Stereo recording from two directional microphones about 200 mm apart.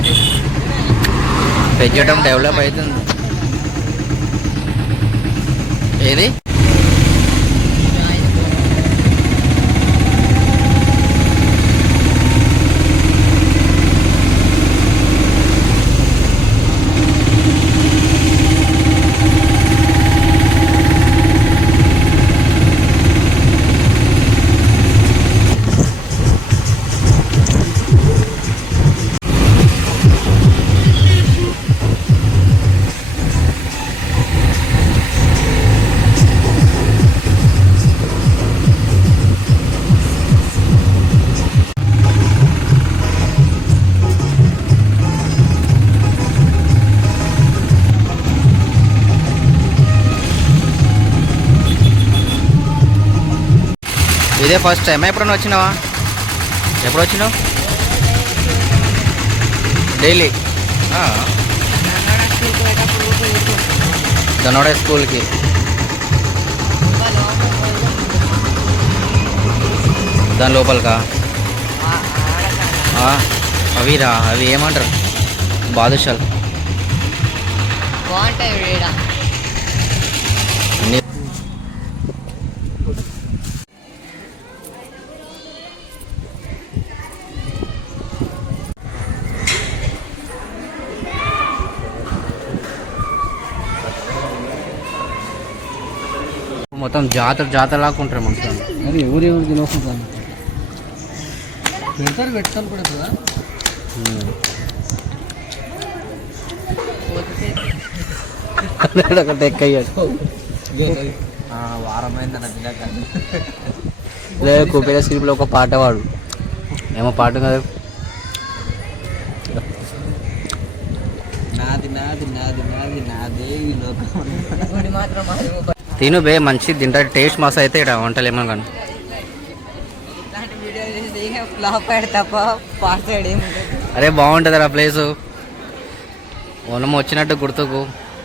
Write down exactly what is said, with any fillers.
పెంచడం డెవలప్ అవుతుంది. ఏది ఇదే ఫస్ట్ టైం? ఎప్పుడన్నా వచ్చినావా? ఎప్పుడు వచ్చినావు? డైలీ దన్నోడ స్కూల్కి. దాని లోపలకా? అవిరా అవి ఏమంటారు బాదుషాలు బాగుంటాయి. మొత్తం జాతర జాతర లాక్కుంటారు మొత్తం. అది ఊరి ఊరికి లోపల పెడతారు, పెడతాను కూడా కదా. ఒకటి ఎక్కయ్యాడు వారమైందన్న తినక. లేదు కుబేర సిరిపులో ఒక పాట వాడు ఏమో పాట కదా, నాది నాది నాది నాది నాదే ఈ లోకం మాత్రం. తిను బే మంచి తింటా, టేస్ట్ మస్తు అయితే ఇక్కడ వంటలు ఏమో కానీ. అరే బాగుంటుంది ఆ ప్లేసు, ఓనం వచ్చినట్టు గుర్తుకు.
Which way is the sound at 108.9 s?
15° left (ahead or behind).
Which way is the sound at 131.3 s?
Centre (ahead or behind).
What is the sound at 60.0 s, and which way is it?
Speech, 5° left (ahead or behind).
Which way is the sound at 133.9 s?
5° left (ahead or behind).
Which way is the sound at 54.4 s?
Centre (ahead or behind).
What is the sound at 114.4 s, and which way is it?
Speech, 20° left (ahead or behind).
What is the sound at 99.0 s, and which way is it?
Speech, 35° left (ahead or behind).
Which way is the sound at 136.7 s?
5° left (ahead or behind).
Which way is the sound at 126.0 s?
5° left (ahead or behind).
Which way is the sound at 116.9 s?
5° left (ahead or behind).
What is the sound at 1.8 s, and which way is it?
Speech, 5° left (ahead or behind).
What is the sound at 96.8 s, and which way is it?
Speech, 5° left (ahead or behind).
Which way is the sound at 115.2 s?
20° left (ahead or behind).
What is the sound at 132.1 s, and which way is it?
Speech, 10° left (ahead or behind).